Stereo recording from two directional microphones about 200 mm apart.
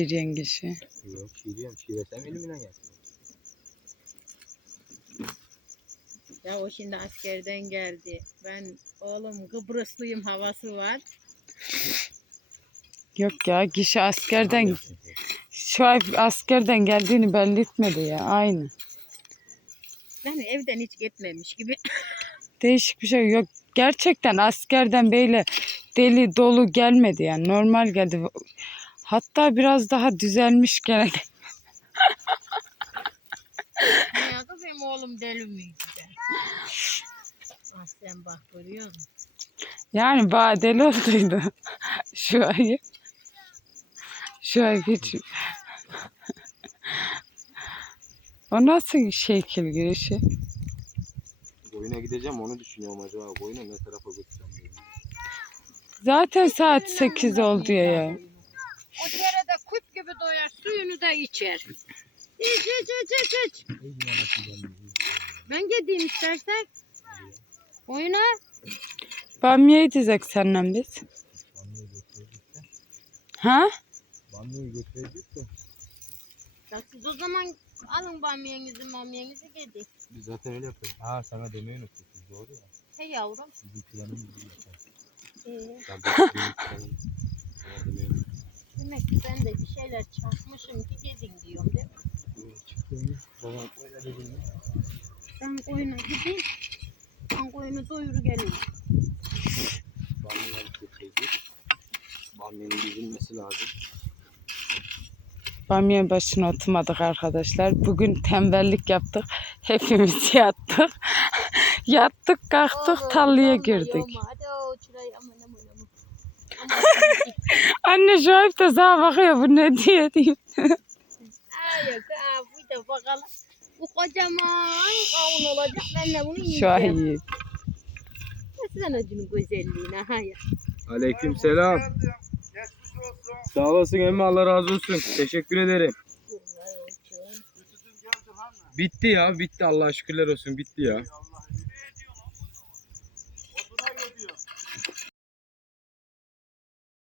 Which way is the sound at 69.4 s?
10° right (ahead or behind).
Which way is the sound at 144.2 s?
45° right (ahead or behind).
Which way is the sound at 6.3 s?
60° right (ahead or behind).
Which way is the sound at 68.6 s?
45° right (ahead or behind).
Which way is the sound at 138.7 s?
60° right (ahead or behind).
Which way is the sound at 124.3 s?
35° right (ahead or behind).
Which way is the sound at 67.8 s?
60° right (ahead or behind).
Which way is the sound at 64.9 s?
55° right (ahead or behind).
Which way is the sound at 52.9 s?
20° right (ahead or behind).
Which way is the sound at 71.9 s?
40° right (ahead or behind).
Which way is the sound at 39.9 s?
10° right (ahead or behind).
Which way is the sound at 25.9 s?
15° right (ahead or behind).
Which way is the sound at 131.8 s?
45° left (ahead or behind).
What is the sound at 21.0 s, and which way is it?
Speech, 60° right (ahead or behind).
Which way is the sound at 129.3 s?
40° right (ahead or behind).